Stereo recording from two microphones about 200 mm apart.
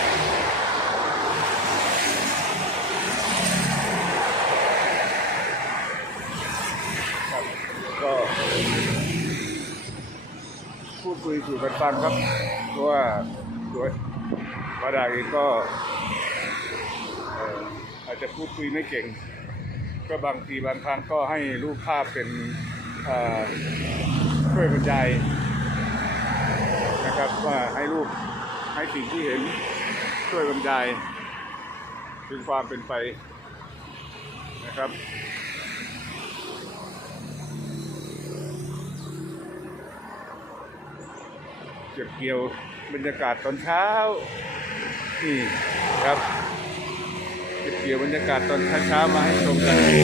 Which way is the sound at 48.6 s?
60° left (ahead or behind).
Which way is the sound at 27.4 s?
10° right (ahead or behind).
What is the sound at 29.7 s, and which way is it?
Vehicle, 50° right (ahead or behind).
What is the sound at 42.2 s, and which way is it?
A man's voice, 10° right (ahead or behind).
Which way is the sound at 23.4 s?
50° right (ahead or behind).